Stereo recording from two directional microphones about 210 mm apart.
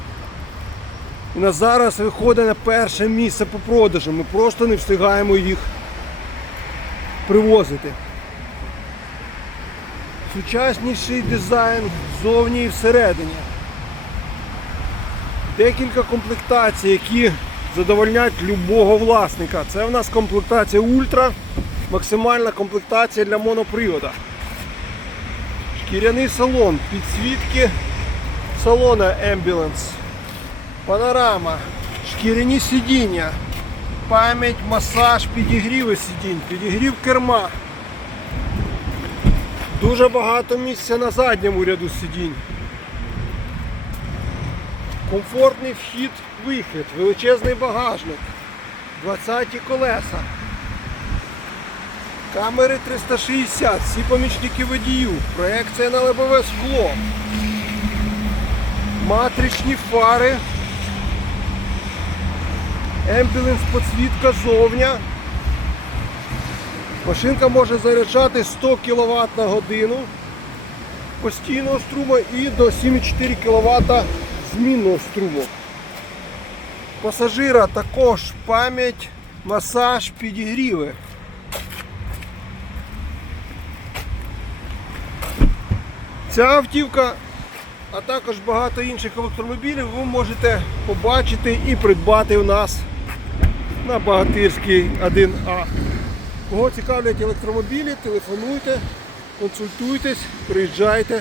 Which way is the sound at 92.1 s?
20° right (ahead or behind).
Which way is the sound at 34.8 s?
Centre (ahead or behind).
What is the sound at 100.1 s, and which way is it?
Speech, 10° right (ahead or behind).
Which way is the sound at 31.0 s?
10° left (ahead or behind).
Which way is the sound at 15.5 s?
15° left (ahead or behind).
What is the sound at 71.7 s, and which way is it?
Speech, 20° left (ahead or behind).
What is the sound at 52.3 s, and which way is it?
Speech, 15° left (ahead or behind).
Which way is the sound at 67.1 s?
20° left (ahead or behind).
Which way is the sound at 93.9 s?
5° right (ahead or behind).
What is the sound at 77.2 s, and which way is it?
Speech, 15° right (ahead or behind).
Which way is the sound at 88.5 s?
5° right (ahead or behind).